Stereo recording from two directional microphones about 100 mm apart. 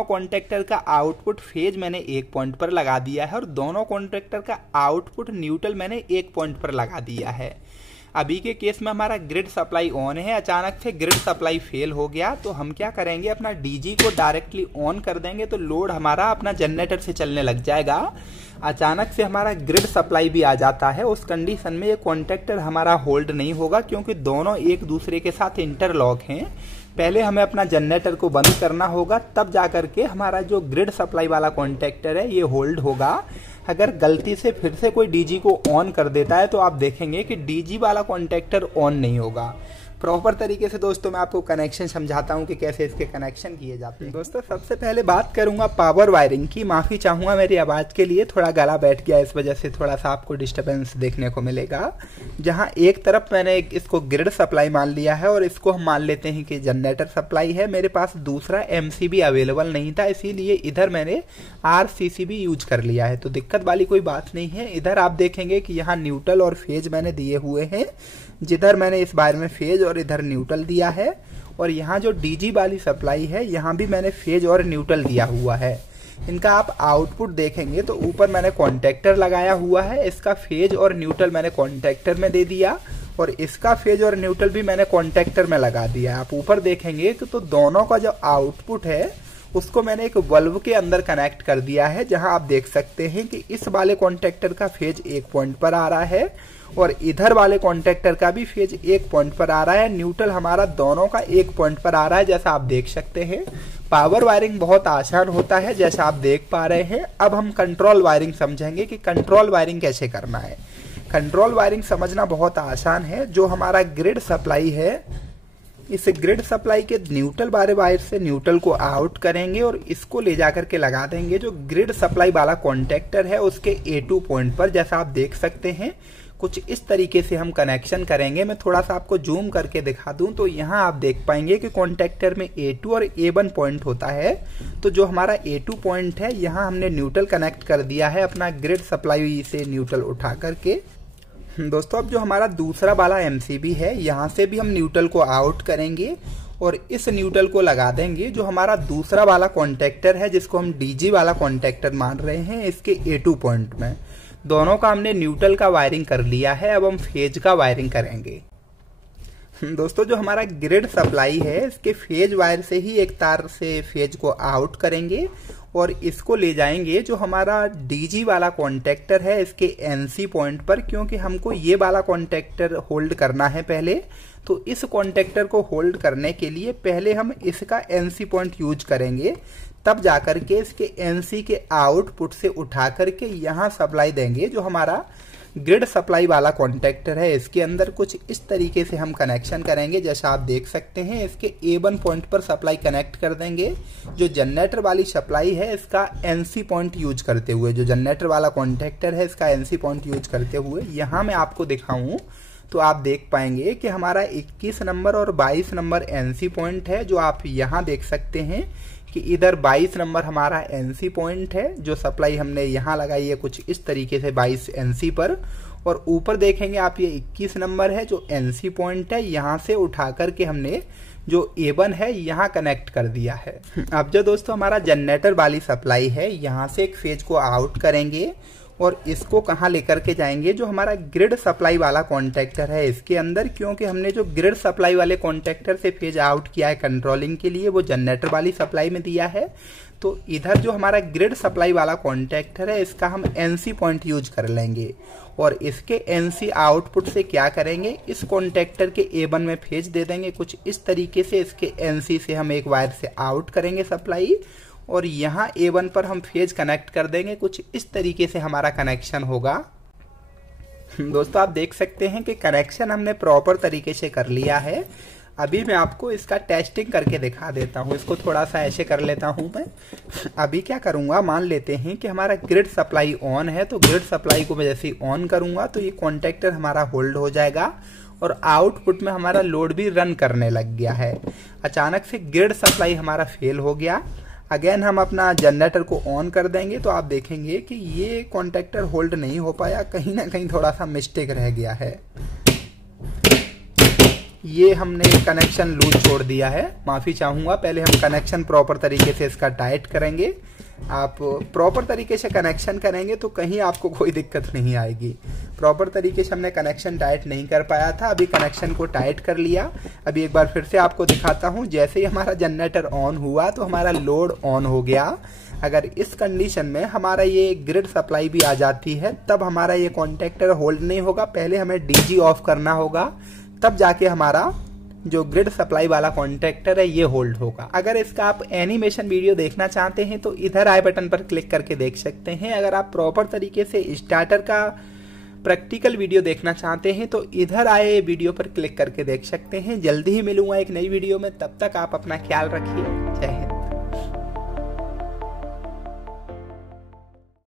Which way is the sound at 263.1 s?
20° right (ahead or behind).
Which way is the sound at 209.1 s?
15° right (ahead or behind).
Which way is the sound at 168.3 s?
20° right (ahead or behind).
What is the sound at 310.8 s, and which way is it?
Speech, centre (ahead or behind).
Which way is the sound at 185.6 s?
10° right (ahead or behind).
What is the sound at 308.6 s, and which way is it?
Speech, 15° right (ahead or behind).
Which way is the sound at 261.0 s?
15° right (ahead or behind).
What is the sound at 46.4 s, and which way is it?
Speech, 10° right (ahead or behind).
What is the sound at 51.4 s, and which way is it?
Speech, 15° right (ahead or behind).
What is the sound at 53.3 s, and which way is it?
Speech, centre (ahead or behind).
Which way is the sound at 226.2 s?
50° right (ahead or behind).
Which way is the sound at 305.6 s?
35° right (ahead or behind).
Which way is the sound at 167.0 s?
35° right (ahead or behind).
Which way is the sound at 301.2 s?
10° right (ahead or behind).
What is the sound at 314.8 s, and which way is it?
Speech, 25° right (ahead or behind).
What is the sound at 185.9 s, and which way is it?
Speech, 30° right (ahead or behind).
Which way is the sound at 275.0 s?
20° right (ahead or behind).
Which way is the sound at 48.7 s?
25° right (ahead or behind).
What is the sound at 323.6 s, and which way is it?
Speech, 35° right (ahead or behind).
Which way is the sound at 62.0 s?
5° right (ahead or behind).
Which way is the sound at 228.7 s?
45° right (ahead or behind).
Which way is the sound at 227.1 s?
35° right (ahead or behind).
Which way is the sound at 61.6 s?
20° right (ahead or behind).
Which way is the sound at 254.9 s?
5° right (ahead or behind).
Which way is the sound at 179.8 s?
35° right (ahead or behind).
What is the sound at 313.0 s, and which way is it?
Speech, 30° right (ahead or behind).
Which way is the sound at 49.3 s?
Centre (ahead or behind).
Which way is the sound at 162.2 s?
30° right (ahead or behind).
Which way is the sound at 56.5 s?
25° right (ahead or behind).